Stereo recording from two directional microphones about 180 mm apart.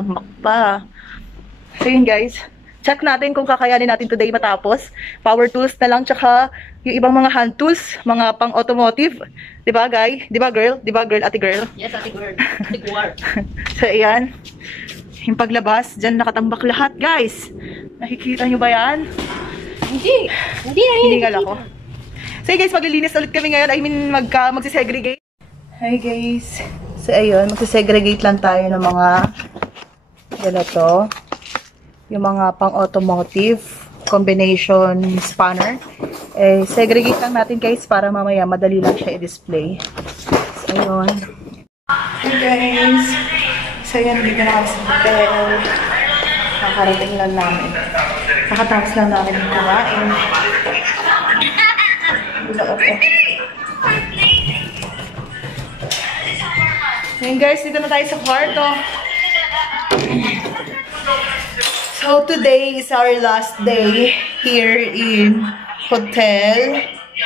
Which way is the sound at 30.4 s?
5° left (ahead or behind).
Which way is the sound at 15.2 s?
Centre (ahead or behind).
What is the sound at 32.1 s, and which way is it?
Speech, 5° left (ahead or behind).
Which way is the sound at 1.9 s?
5° right (ahead or behind).